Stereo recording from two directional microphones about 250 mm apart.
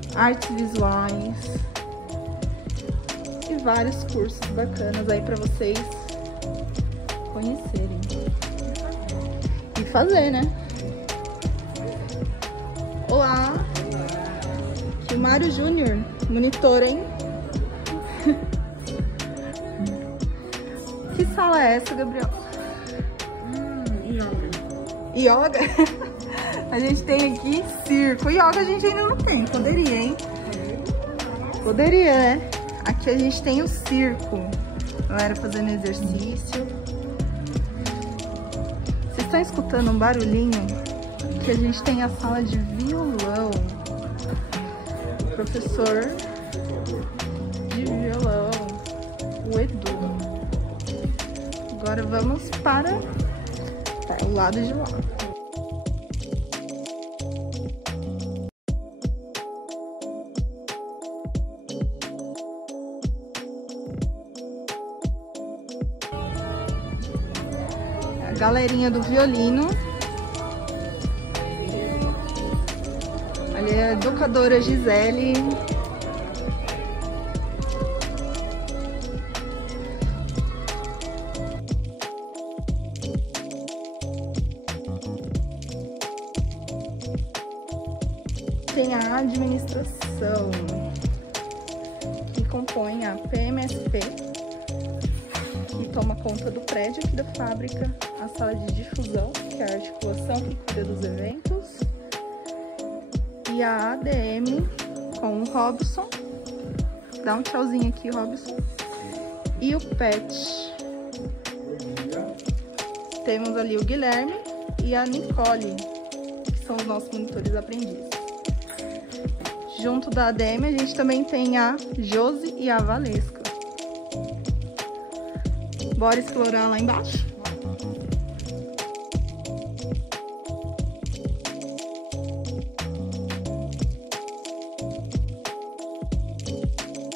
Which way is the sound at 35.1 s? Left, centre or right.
Centre.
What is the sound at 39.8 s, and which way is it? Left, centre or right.
Speech, centre.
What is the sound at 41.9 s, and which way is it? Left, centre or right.
A woman's voice, centre.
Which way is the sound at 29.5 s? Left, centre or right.
Centre.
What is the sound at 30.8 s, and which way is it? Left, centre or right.
Music, centre.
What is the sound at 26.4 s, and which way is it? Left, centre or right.
Music, centre.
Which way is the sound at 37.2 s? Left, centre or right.
Centre.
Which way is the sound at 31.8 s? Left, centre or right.
Centre.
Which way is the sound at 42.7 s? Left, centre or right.
Centre.